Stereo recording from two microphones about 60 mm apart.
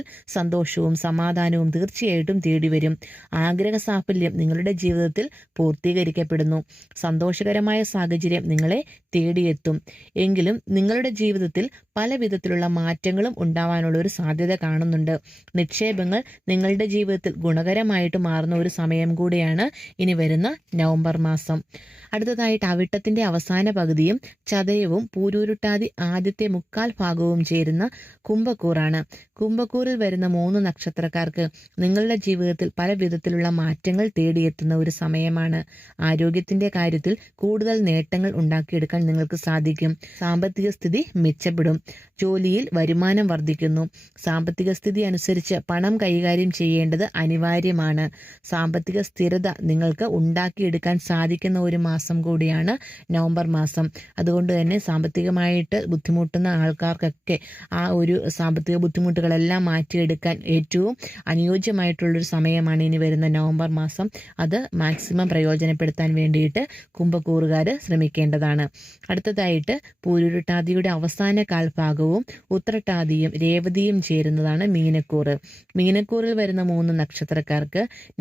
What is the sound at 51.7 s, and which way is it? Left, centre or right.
Speech, centre.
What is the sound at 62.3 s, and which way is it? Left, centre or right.
Speech, right.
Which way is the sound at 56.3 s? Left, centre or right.
Right.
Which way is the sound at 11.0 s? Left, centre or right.
Right.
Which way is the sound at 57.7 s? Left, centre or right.
Right.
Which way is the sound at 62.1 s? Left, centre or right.
Centre.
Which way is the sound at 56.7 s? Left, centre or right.
Right.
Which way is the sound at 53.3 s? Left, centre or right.
Centre.